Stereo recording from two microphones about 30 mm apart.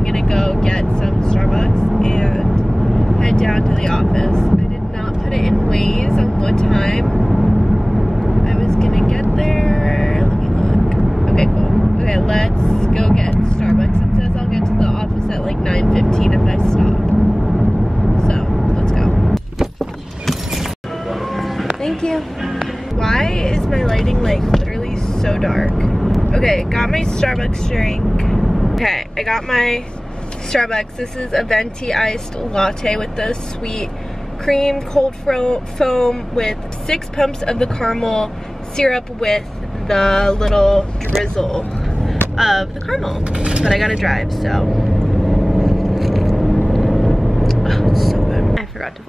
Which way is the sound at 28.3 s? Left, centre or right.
Centre.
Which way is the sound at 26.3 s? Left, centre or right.
Centre.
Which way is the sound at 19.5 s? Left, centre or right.
Centre.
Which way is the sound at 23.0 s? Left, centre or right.
Centre.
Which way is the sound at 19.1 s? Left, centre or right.
Centre.